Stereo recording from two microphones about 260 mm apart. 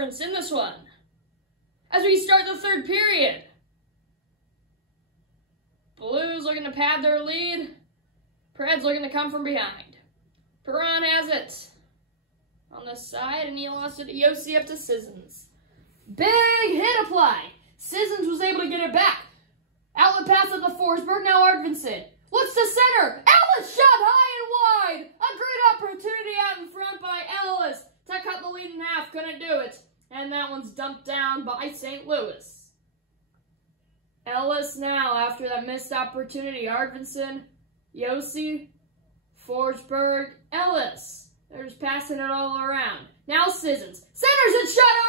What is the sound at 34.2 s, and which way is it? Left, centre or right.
A woman's voice, right.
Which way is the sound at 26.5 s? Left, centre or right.
Right.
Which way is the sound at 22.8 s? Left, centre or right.
Right.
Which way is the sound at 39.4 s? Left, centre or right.
Right.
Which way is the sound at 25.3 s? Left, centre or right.
Right.